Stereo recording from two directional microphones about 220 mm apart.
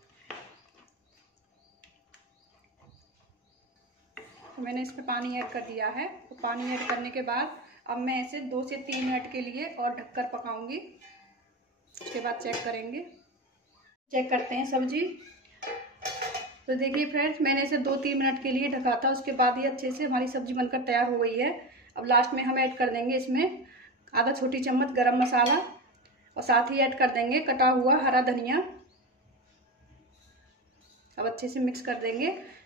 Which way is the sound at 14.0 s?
35° right (ahead or behind).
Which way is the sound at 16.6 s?
45° right (ahead or behind).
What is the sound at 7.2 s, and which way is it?
A woman's voice, 45° right (ahead or behind).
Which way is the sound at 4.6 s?
45° right (ahead or behind).